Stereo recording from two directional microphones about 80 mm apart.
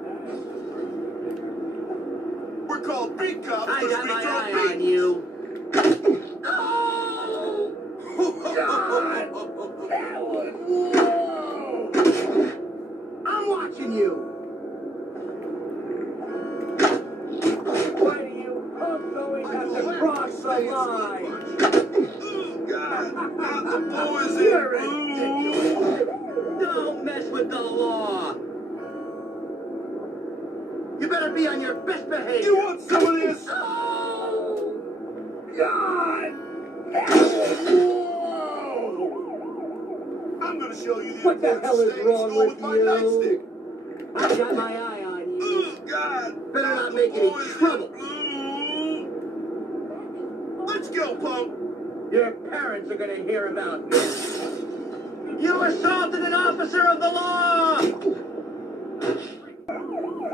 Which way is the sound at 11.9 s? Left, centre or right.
Left.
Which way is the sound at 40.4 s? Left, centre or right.
Left.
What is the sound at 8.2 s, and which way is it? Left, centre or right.
Music, left.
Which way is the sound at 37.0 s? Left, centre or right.
Left.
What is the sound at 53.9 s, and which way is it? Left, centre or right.
Speech, left.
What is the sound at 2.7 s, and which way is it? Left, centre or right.
Speech, left.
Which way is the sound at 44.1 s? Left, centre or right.
Left.